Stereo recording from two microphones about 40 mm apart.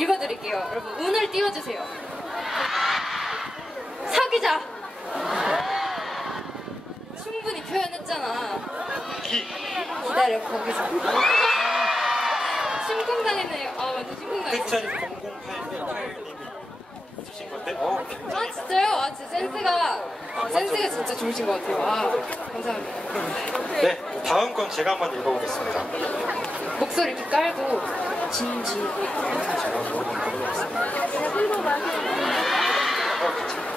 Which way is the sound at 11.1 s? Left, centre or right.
Centre.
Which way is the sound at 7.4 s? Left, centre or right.
Centre.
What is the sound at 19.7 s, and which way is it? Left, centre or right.
Speech, centre.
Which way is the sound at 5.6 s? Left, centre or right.
Centre.